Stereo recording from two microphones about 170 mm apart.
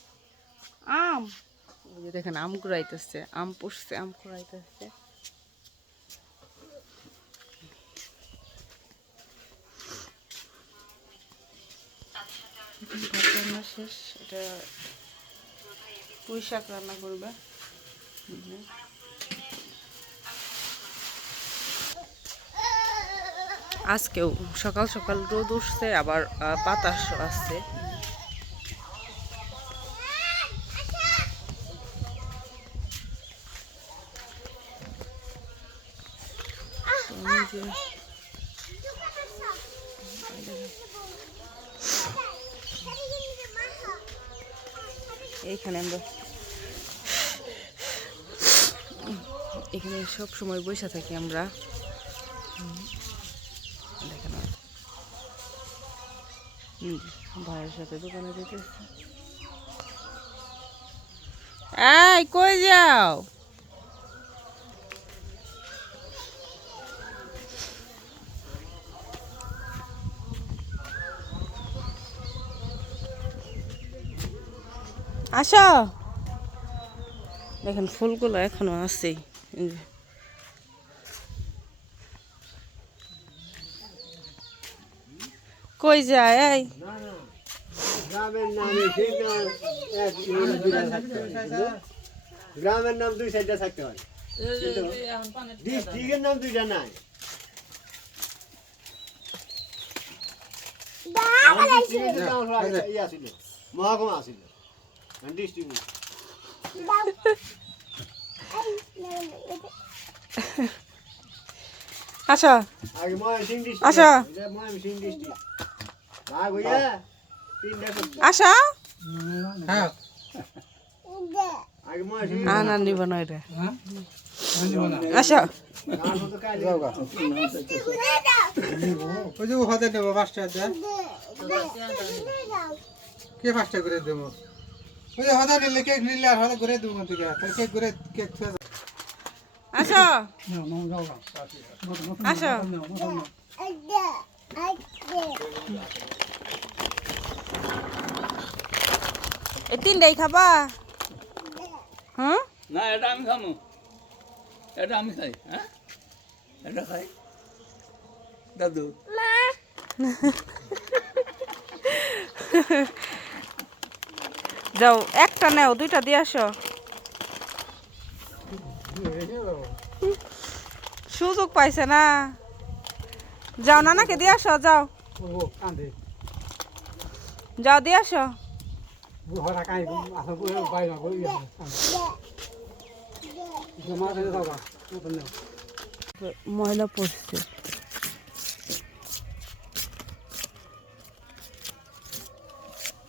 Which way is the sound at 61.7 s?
Centre (ahead or behind).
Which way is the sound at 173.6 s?
10° left (ahead or behind).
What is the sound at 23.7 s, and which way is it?
Speech, centre (ahead or behind).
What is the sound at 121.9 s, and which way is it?
Speech, 65° left (ahead or behind).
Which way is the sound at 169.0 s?
45° left (ahead or behind).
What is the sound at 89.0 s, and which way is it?
A man's voice, 55° left (ahead or behind).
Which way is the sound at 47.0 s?
Centre (ahead or behind).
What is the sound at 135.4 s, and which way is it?
Speech, 60° left (ahead or behind).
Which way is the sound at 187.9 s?
10° left (ahead or behind).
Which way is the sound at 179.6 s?
45° left (ahead or behind).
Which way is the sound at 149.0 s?
15° left (ahead or behind).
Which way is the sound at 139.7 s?
15° right (ahead or behind).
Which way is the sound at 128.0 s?
55° left (ahead or behind).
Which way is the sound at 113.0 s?
50° left (ahead or behind).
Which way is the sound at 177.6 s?
10° left (ahead or behind).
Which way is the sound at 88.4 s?
35° left (ahead or behind).